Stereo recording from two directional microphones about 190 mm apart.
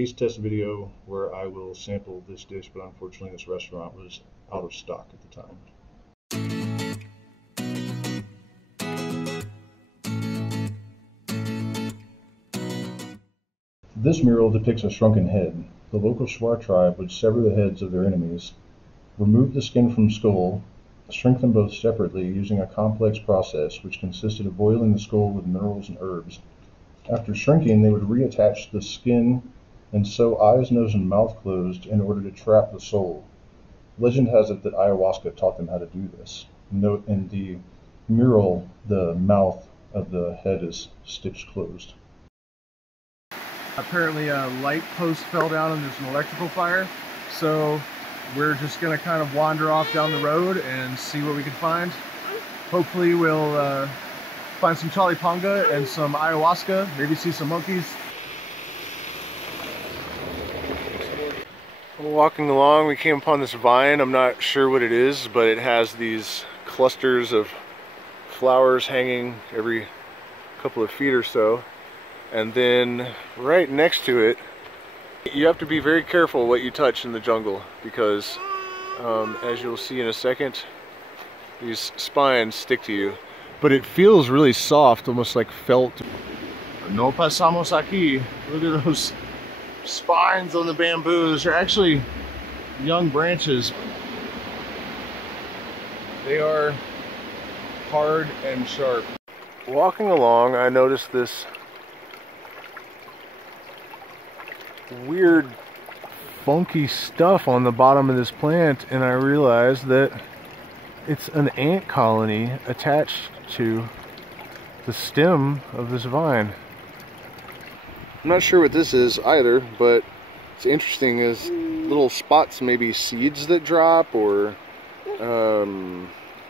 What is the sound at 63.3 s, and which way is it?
Speech, centre (ahead or behind).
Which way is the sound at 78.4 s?
25° right (ahead or behind).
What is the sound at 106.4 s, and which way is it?
Speech, 10° right (ahead or behind).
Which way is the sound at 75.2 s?
Centre (ahead or behind).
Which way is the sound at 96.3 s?
5° right (ahead or behind).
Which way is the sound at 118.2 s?
20° right (ahead or behind).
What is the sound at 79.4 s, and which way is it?
Speech, 5° left (ahead or behind).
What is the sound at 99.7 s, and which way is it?
Speech, 10° right (ahead or behind).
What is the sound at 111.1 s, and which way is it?
Speech, 10° right (ahead or behind).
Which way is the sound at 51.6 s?
5° left (ahead or behind).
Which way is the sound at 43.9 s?
5° left (ahead or behind).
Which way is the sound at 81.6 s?
Centre (ahead or behind).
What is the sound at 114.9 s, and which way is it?
Speech, 10° right (ahead or behind).